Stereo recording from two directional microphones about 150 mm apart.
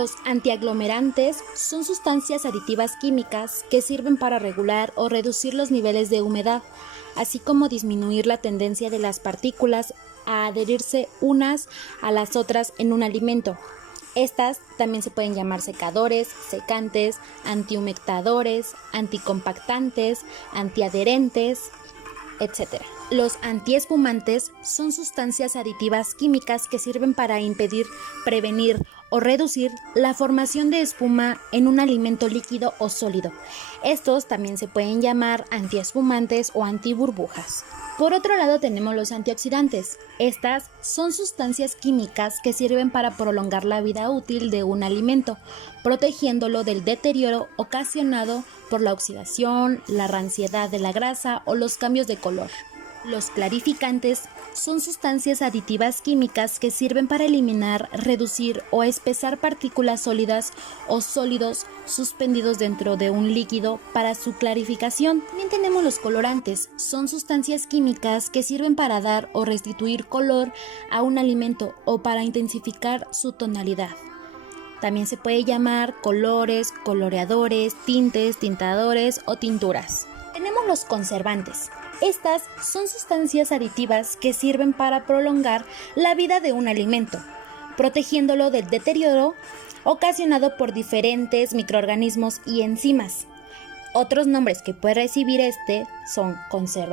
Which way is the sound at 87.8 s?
50° right (ahead or behind).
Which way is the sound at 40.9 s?
35° right (ahead or behind).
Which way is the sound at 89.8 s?
45° right (ahead or behind).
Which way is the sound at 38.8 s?
40° right (ahead or behind).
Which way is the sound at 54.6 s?
40° right (ahead or behind).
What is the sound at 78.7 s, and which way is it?
A woman's voice, 50° right (ahead or behind).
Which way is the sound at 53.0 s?
55° right (ahead or behind).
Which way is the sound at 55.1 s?
55° right (ahead or behind).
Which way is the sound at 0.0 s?
45° right (ahead or behind).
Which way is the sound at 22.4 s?
30° right (ahead or behind).